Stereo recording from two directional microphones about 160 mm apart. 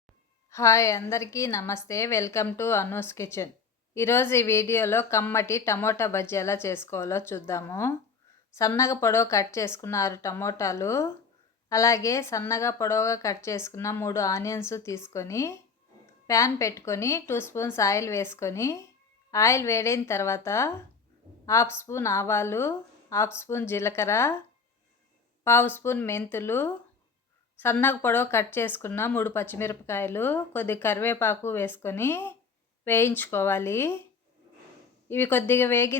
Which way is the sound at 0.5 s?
20° left (ahead or behind).